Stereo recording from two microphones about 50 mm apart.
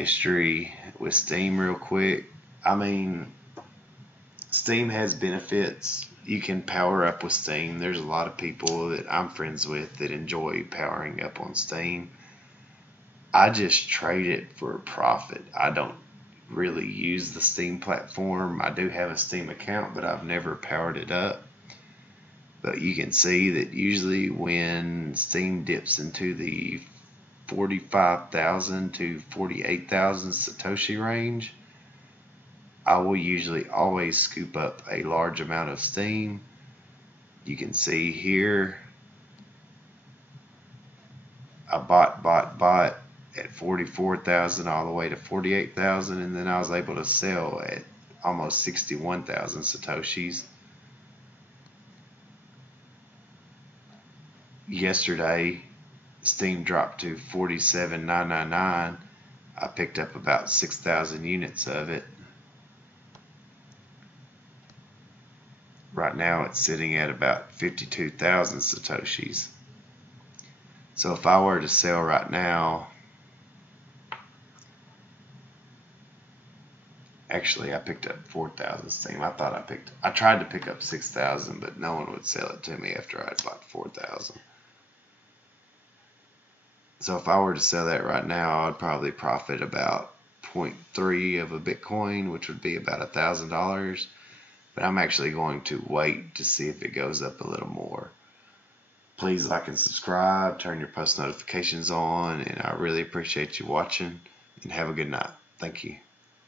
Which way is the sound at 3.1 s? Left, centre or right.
Right.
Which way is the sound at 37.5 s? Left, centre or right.
Right.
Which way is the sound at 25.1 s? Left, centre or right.
Right.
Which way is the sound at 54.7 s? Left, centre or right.
Right.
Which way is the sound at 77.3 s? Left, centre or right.
Right.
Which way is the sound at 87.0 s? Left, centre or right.
Right.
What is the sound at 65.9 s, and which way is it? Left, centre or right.
Speech, right.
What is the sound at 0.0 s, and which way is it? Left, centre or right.
Speech, right.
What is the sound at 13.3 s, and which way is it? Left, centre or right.
Speech, right.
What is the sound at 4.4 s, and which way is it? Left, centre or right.
Speech, right.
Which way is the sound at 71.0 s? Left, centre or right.
Right.